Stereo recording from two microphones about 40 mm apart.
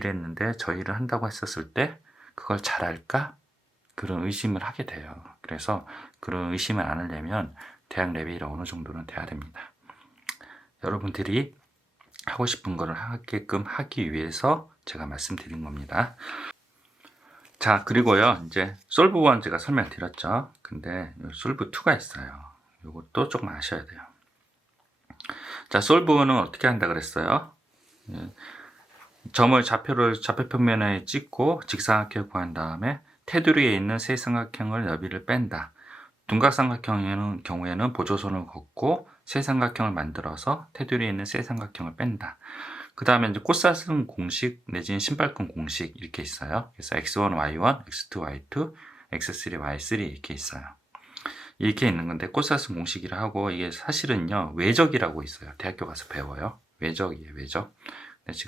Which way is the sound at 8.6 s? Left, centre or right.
Right.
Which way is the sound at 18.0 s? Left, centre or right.
Centre.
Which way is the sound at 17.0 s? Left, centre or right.
Right.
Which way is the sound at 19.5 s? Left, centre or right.
Right.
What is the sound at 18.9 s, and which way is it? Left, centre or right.
Speech, right.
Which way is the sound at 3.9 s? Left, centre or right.
Centre.